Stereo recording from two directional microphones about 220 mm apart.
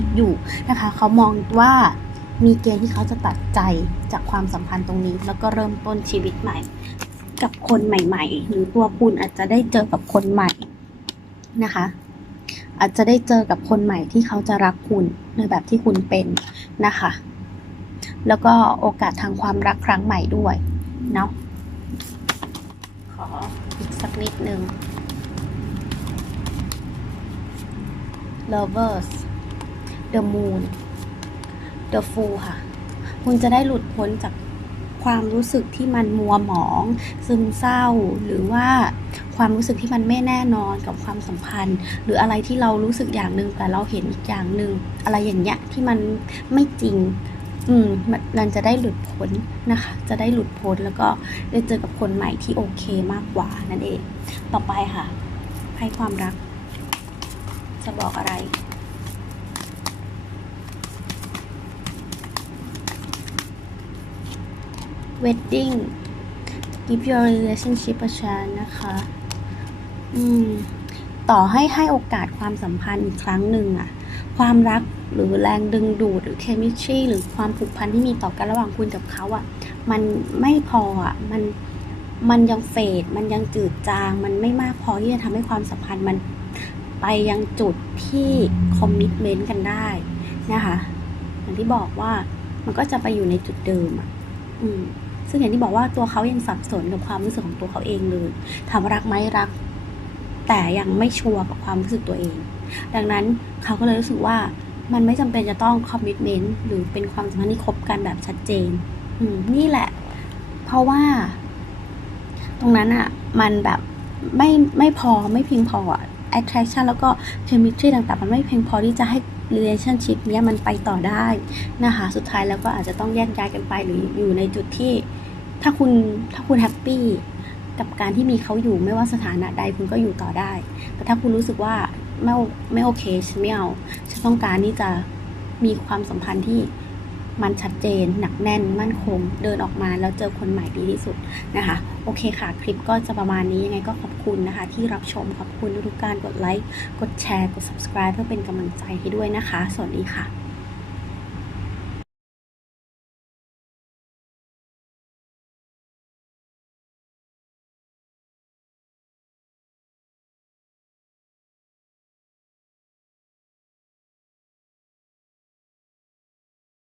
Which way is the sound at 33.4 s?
5° left (ahead or behind).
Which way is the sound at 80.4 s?
5° left (ahead or behind).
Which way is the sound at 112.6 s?
5° left (ahead or behind).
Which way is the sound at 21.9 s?
20° right (ahead or behind).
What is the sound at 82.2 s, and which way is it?
A woman's voice, 5° left (ahead or behind).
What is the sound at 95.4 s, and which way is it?
A woman's voice, 10° left (ahead or behind).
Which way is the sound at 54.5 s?
Centre (ahead or behind).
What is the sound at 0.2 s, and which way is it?
A woman's voice, 15° right (ahead or behind).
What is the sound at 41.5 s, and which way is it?
A woman's voice, 5° left (ahead or behind).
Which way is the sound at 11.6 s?
Centre (ahead or behind).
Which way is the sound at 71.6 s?
Centre (ahead or behind).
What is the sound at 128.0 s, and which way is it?
A woman's voice, 10° left (ahead or behind).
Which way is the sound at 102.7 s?
10° left (ahead or behind).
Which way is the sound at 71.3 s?
Centre (ahead or behind).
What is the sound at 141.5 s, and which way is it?
A woman's voice, 10° left (ahead or behind).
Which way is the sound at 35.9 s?
Centre (ahead or behind).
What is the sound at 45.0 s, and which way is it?
A woman's voice, centre (ahead or behind).